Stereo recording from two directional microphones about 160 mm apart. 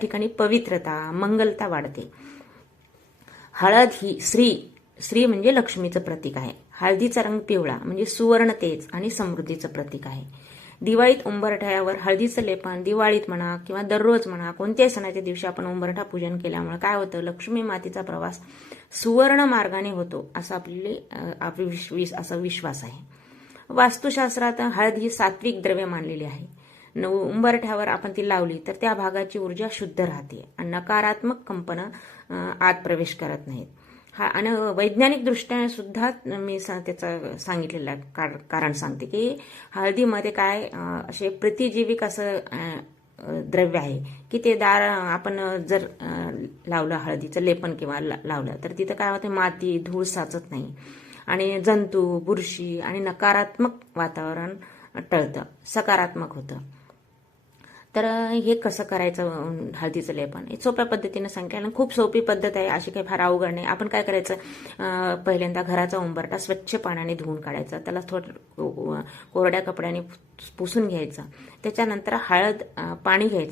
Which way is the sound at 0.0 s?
15° left (ahead or behind).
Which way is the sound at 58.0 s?
5° left (ahead or behind).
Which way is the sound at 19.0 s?
15° left (ahead or behind).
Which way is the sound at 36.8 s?
15° left (ahead or behind).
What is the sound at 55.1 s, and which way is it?
A woman's voice, 20° left (ahead or behind).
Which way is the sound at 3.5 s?
15° left (ahead or behind).